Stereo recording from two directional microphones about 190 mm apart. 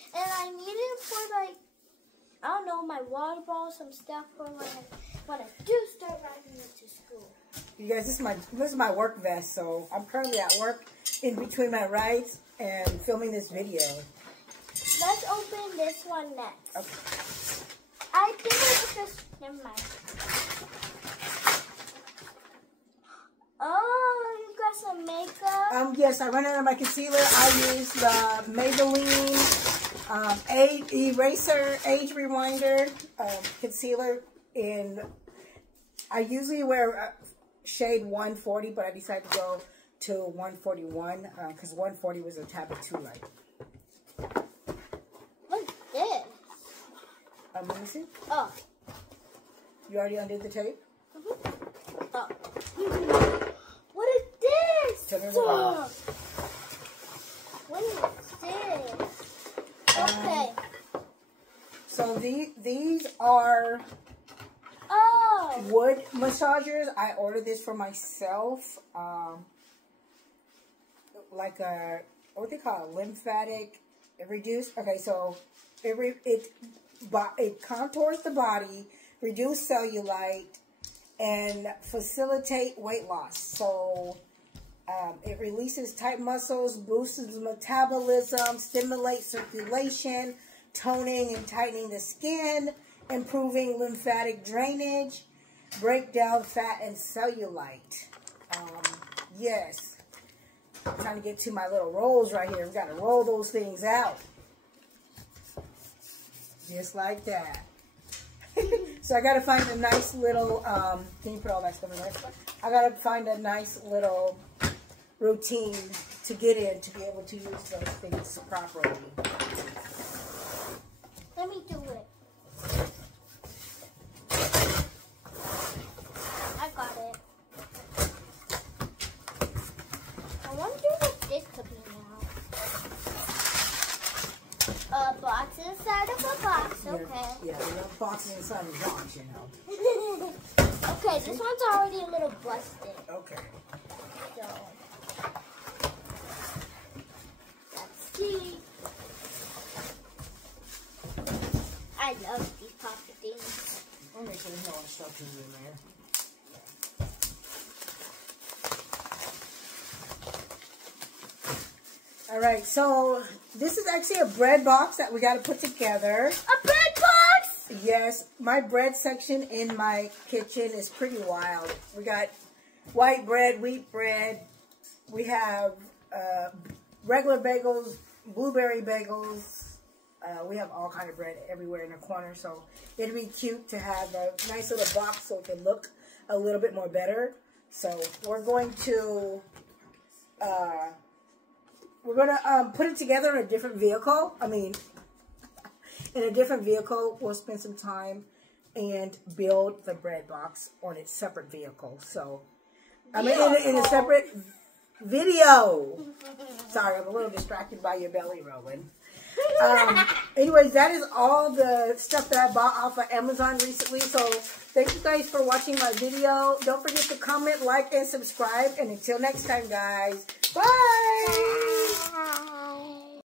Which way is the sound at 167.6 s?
10° right (ahead or behind).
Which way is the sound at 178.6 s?
10° right (ahead or behind).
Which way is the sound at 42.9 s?
10° left (ahead or behind).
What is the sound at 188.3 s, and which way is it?
Speech, 10° right (ahead or behind).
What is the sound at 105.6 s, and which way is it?
Rub, 5° left (ahead or behind).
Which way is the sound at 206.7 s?
10° right (ahead or behind).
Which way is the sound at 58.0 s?
10° left (ahead or behind).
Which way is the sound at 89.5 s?
10° right (ahead or behind).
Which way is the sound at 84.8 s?
10° right (ahead or behind).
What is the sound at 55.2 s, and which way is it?
Speech, 10° left (ahead or behind).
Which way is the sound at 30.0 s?
10° right (ahead or behind).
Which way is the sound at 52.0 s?
5° left (ahead or behind).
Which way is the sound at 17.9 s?
5° left (ahead or behind).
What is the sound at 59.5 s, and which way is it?
Dishes, 5° left (ahead or behind).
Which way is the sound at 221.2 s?
15° left (ahead or behind).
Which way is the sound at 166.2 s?
5° left (ahead or behind).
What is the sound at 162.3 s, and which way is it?
Speech, 15° right (ahead or behind).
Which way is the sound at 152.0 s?
10° left (ahead or behind).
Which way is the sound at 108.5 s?
10° right (ahead or behind).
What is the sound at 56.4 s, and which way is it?
Train, 10° left (ahead or behind).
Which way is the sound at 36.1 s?
10° right (ahead or behind).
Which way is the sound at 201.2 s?
10° right (ahead or behind).